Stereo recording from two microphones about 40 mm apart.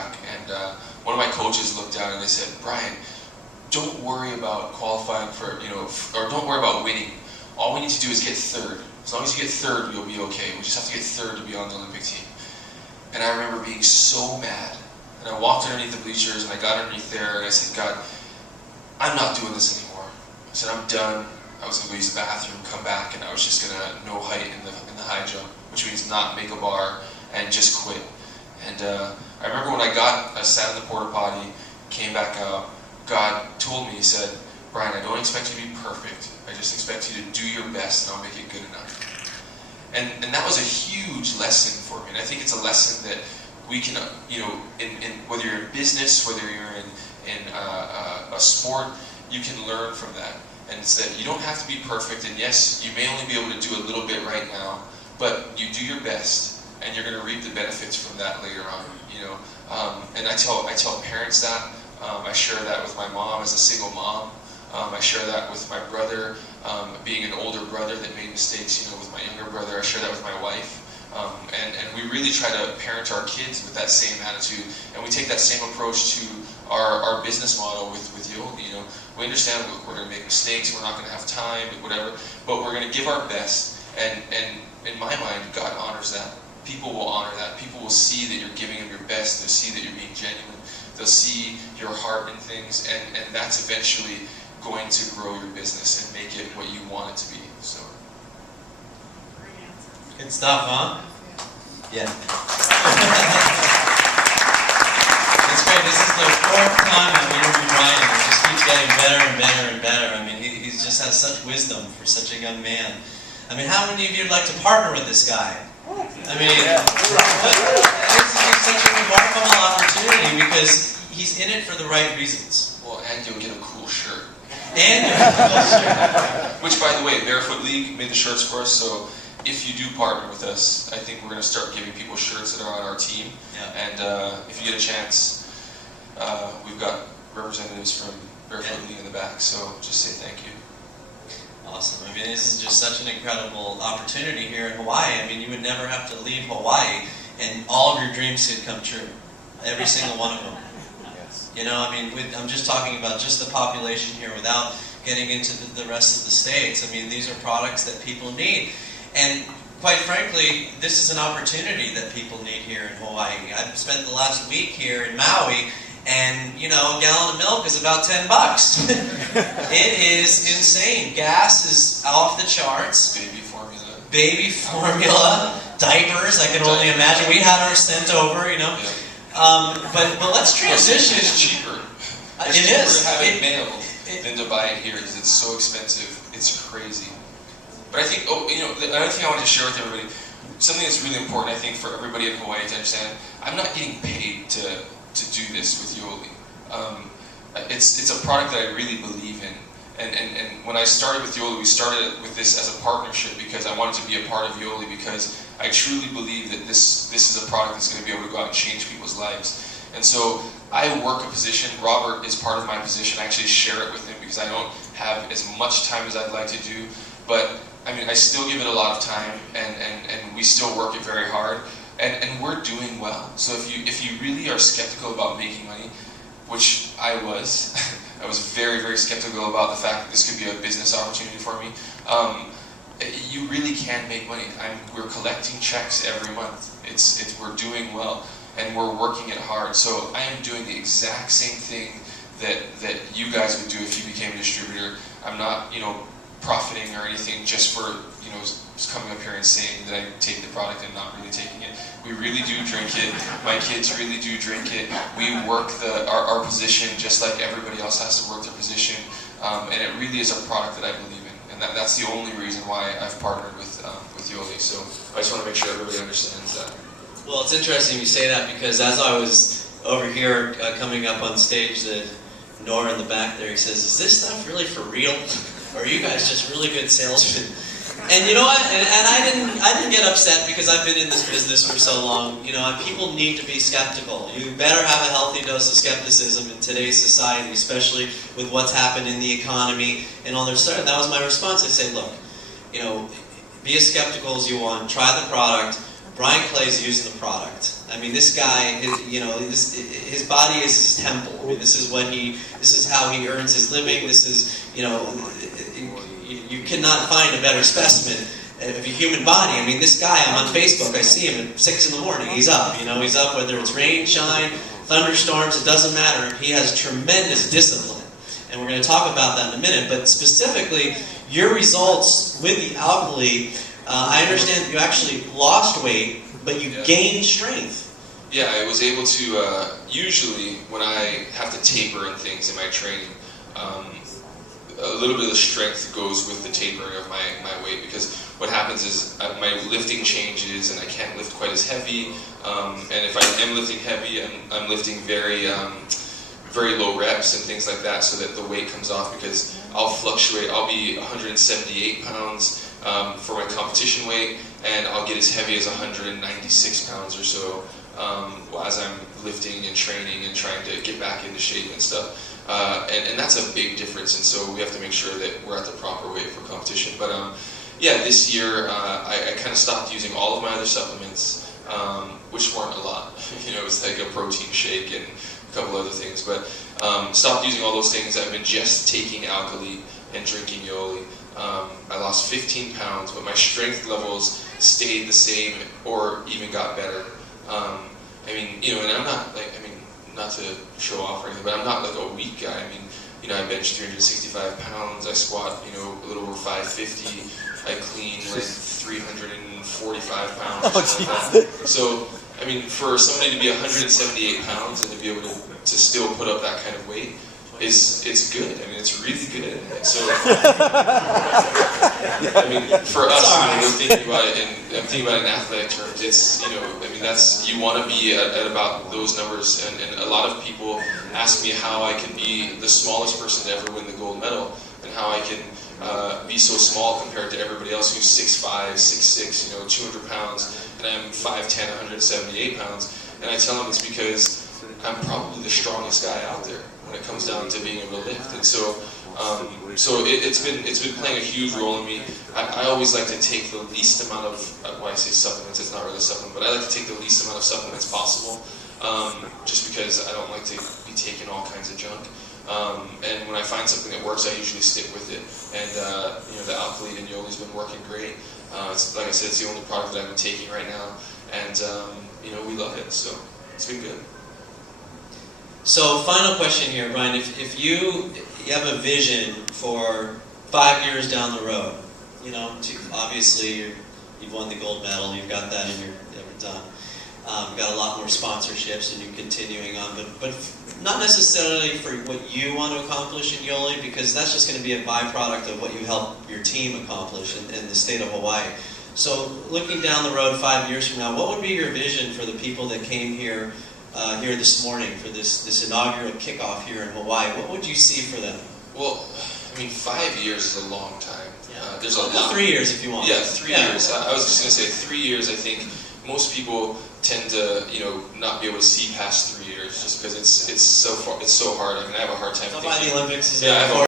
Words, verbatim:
And uh, one of my coaches looked down and they said, Brian, don't worry about qualifying for, you know, or don't worry about winning. All we need to do is get third. As long as you get third, you'll be okay. We just have to get third to be on the Olympic team. And I remember being so mad. And I walked underneath the bleachers and I got underneath there and I said, God, I'm not doing this anymore. I said, I'm done. I was going to go use the bathroom, come back, and I was just going to no height in the, in the high jump, which means not make a bar and just quit. And uh, I remember when I got, I sat in the porta potty, came back out, God told me, he said, Brian, I don't expect you to be perfect. I just expect you to do your best and I'll make it good enough. And, and that was a huge lesson for me. And I think it's a lesson that we can, you know, in, in, whether you're in business, whether you're in, in uh, uh, a sport, you can learn from that. And it's that you don't have to be perfect. And yes, you may only be able to do a little bit right now, but you do your best and you're going to reap the benefits from that later on. You know, um, and I tell, I tell parents that. Um, I share that with my mom as a single mom. Um, I share that with my brother, um, being an older brother that made mistakes, you know, with my younger brother. I share that with my wife. Um, and, and we really try to parent our kids with that same attitude. And we take that same approach to our, our business model with, with Yoli. You know, we understand we're, we're going to make mistakes, we're not going to have time, whatever, but we're going to give our best. And, and in my mind, God honors that. People will honor that. People will see that you're giving them your best. They'll see that you're being genuine. They'll see your heart in things, and, and that's eventually going to grow your business and make it what you want it to be. So, good stuff, huh? Yeah. It's great. This is the fourth time I've interviewed Brian. It just keeps getting better and better and better. I mean, he, he just has such wisdom for such a young man. I mean, how many of you would like to partner with this guy? I mean, yeah. This is such a remarkable opportunity because he's in it for the right reasons. Well, and you'll get a cool shirt. And you'll get a cool shirt. Which, by the way, Barefoot League made the shirts for us, so if you do partner with us, I think we're going to start giving people shirts that are on our team. Yeah. And uh, if you get a chance, uh, we've got representatives from Barefoot yeah. League in the back, so just say thank you. Awesome. I mean, this is just such an incredible opportunity here in Hawaii. I mean, you would never have to leave Hawaii and all of your dreams could come true. Every single one of them. Yes. You know, I mean, with, I'm just talking about just the population here without getting into the, the rest of the states. I mean, these are products that people need. And quite frankly, this is an opportunity that people need here in Hawaii. I've spent the last week here in Maui, and, you know, a gallon of milk is about ten bucks. It is insane. Gas is off the charts. Baby formula. Baby formula. Diapers, I can only imagine. We had ours sent over, you know. Yeah. Um, but, but let's transition. It's cheaper. It's it cheaper is. to have it, it mailed it, than to buy it here because it's so expensive. It's crazy. But I think, oh, you know, the other thing I wanted to share with everybody, something that's really important, I think, for everybody in Hawaii to understand, I'm not getting paid to... to do this with Yoli. Um, it's it's a product that I really believe in. And, and, and when I started with Yoli, we started with this as a partnership because I wanted to be a part of Yoli because I truly believe that this, this is a product that's going to be able to go out and change people's lives. And so I work a position, Robert is part of my position, I actually share it with him because I don't have as much time as I'd like to do, but I mean, I still give it a lot of time and, and, and we still work it very hard. And, and we're doing well. So if you if you really are skeptical about making money, which I was, I was very, very skeptical about the fact that this could be a business opportunity for me, um, you really can make money. I'm, we're collecting checks every month. It's, it's, we're doing well, and we're working it hard. So I am doing the exact same thing that, that you guys would do if you became a distributor. I'm not, you know, profiting or anything just for, you know, coming up here and saying that I take the product and not really taking it. We really do drink it. My kids really do drink it. We work the our, our position just like everybody else has to work their position. Um, and it really is a product that I believe And that, that's the only reason why I've partnered with um, with Yoli. So I just want to make sure everybody understands that. Well, it's interesting you say that, because as I was over here uh, coming up on stage, the Nora in the back there, he says, "Is this stuff really for real? Or are you guys just really good salesmen?" And you know what? And, and I didn't I didn't get upset, because I've been in this business for so long. You know, and people need to be skeptical. You better have a healthy dose of skepticism in today's society, especially with what's happened in the economy and all this stuff. That was my response. I say, look, you know, be as skeptical as you want. Try the product. Brian Clay's using the product. I mean, this guy, his, you know, this, his body is his temple. I mean, this is what he, this is how he earns his living. This is, you know, you cannot find a better specimen of a human body. I mean, this guy, I'm on Facebook, I see him at six in the morning. He's up, you know, he's up whether it's rain, shine, thunderstorms, it doesn't matter. He has tremendous discipline. And we're going to talk about that in a minute. But specifically, your results with the Alkali, uh, I understand that you actually lost weight, but you yeah. gained strength. Yeah, I was able to, uh, usually when I have to taper and things in my training, um, a little bit of the strength goes with the tapering of my, my weight, because what happens is my lifting changes and I can't lift quite as heavy, um, and if I am lifting heavy, I'm, I'm lifting very um, very low reps and things like that, so that the weight comes off, because I'll fluctuate. I'll be one hundred seventy-eight pounds um, for my competition weight, and I'll get as heavy as one hundred ninety-six pounds or so um, as I'm lifting and training and trying to get back into shape and stuff. Uh, and, and that's a big difference, and so we have to make sure that we're at the proper weight for competition. But um, yeah, this year uh, I, I kind of stopped using all of my other supplements, um, which weren't a lot. You know, it was like a protein shake and a couple other things. But um, stopped using all those things. I've been just taking Alkali and drinking Yoli. Um, I lost fifteen pounds, but my strength levels stayed the same or even got better. Um, I mean, you know, and I'm not like, I mean, not to show off or anything, but I'm not like a weak guy. I mean, you know, I bench three hundred sixty-five pounds, I squat, you know, a little over five fifty, I clean like three hundred forty-five pounds or something oh, like that. So, I mean, for somebody to be one hundred seventy-eight pounds and to be able to, to still put up that kind of weight, is it's good. I mean, it's really good. And so, I mean, for us, you know, we're thinking about it, and I'm thinking about it in athletic terms. It's, you know, I mean, that's, you want to be at, at about those numbers, and, and a lot of people ask me how I can be the smallest person to ever win the gold medal, and how I can uh, be so small compared to everybody else who's six five, six six, you know, two hundred pounds, and I'm five ten, one hundred seventy-eight pounds, and I tell them it's because I'm probably the strongest guy out there when it comes down to being able to lift. And so, um, so it, it's been it's been playing a huge role in me. I, I always like to take the least amount of, uh, well, I say supplements, it's not really a supplement, but I like to take the least amount of supplements possible, um, just because I don't like to be taking all kinds of junk. Um, and when I find something that works, I usually stick with it. And uh, you know, the Alkali and Yoli's been working great. Uh, it's, like I said, it's the only product that I've been taking right now, and um, you know, we love it. So it's been good. So, final question here, Brian. If, if you, you have a vision for five years down the road, you know, to, obviously you're, you've won the gold medal, you've got that in your, you've done. Um, you've got a lot more sponsorships and you're continuing on, but, but not necessarily for what you want to accomplish in Yoli, because that's just going to be a byproduct of what you help your team accomplish in, in the state of Hawaii. So, looking down the road five years from now, what would be your vision for the people that came here Uh, here this morning for this, this inaugural kickoff here in Hawaii? What would you see for them? Well, I mean, five years is a long time. Yeah. Uh, there's a lot. Three years if you want. Yeah, three yeah. years. I, I was just going to say three years. I think most people tend to, you know, not be able to see past three years just because it's it's so far it's so hard. I mean, I have a hard time. So by the Olympics is yeah, I have a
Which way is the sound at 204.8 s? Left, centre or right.
Left.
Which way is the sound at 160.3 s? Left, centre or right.
Left.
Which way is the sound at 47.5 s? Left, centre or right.
Centre.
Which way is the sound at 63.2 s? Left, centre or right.
Centre.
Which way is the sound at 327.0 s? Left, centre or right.
Left.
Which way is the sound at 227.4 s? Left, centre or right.
Left.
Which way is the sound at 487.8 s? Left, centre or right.
Centre.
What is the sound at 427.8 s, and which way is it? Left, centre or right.
A man's voice, left.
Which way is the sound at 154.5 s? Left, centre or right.
Left.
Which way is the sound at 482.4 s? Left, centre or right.
Centre.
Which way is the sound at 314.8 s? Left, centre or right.
Left.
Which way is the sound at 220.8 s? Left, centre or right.
Centre.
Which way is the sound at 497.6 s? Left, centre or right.
Left.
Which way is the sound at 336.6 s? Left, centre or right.
Centre.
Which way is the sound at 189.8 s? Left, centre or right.
Centre.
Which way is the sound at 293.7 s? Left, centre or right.
Centre.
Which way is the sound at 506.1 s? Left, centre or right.
Left.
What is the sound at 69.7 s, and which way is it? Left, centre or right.
A man's voice, centre.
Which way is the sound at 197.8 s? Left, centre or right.
Left.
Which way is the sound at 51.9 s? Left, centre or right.
Centre.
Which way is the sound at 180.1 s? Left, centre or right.
Left.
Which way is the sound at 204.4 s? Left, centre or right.
Centre.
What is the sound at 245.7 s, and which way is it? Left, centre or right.
Speech, centre.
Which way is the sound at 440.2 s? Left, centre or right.
Left.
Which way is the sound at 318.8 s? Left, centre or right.
Left.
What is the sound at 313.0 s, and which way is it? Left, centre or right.
A man's voice, left.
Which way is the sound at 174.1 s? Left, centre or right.
Left.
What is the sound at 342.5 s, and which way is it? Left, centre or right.
Speech, centre.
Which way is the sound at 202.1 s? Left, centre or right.
Left.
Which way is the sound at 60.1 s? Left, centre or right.
Centre.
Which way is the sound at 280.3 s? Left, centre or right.
Left.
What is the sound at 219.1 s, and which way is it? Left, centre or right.
Speech, centre.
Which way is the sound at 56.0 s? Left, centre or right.
Centre.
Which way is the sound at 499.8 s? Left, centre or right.
Left.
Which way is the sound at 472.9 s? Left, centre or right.
Left.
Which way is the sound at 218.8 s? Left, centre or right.
Left.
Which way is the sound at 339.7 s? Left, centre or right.
Left.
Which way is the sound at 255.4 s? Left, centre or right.
Centre.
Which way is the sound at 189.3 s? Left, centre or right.
Centre.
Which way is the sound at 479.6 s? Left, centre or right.
Left.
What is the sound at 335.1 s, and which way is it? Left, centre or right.
A man's voice, left.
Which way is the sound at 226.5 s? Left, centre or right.
Left.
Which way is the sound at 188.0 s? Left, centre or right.
Left.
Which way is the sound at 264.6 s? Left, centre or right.
Left.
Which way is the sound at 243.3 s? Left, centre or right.
Left.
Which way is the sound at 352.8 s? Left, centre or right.
Centre.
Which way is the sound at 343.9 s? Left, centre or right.
Centre.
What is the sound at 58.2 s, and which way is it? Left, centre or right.
A man's voice, centre.